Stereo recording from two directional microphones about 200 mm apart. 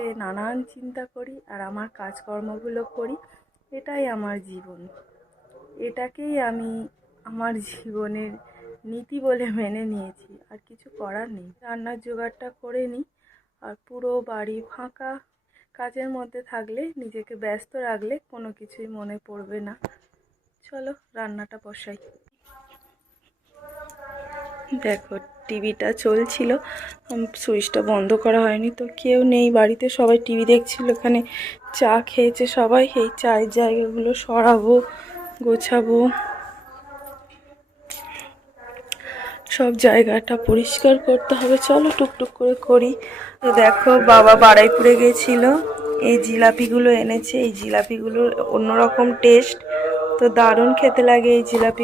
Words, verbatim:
নানান চিন্তা করি আর আমার কাজকর্মগুলো করি, এটাই আমার জীবন। এটাকেই আমি আমার জীবনের নীতি বলে মেনে নিয়েছি, আর কিছু করার নেই। রান্নার জোগাড়টা করে নিই, আর পুরো বাড়ি ফাঁকা। কাজের মধ্যে থাকলে, নিজেকে ব্যস্ত রাখলে কোনো কিছুই মনে পড়বে না। চলো রান্নাটা বসাই। দেখো টিভিটা চলছিল, সুইচটা বন্ধ করা হয়নি, তো কেউ নেই বাড়িতে, সবাই টিভি দেখছিল। এখানে চা খেয়েছে সবাই, এই চায়ের জায়গাগুলো সরাবো, গোছাবো, সব জায়গাটা পরিষ্কার করতে হবে। চলো টুকটুক করে করি। তো দেখো বাবা বারুইপুরে গেছিল, এই জিলাপিগুলো এনেছে। এই জিলাপিগুলোর অন্যরকম টেস্ট, তো দারুণ খেতে লাগে এই জিলাপি।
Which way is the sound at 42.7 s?
10° left (ahead or behind).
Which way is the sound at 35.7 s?
10° left (ahead or behind).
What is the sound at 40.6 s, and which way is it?
Speech, 35° left (ahead or behind).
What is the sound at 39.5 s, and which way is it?
A woman's voice, 20° left (ahead or behind).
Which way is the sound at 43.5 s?
Centre (ahead or behind).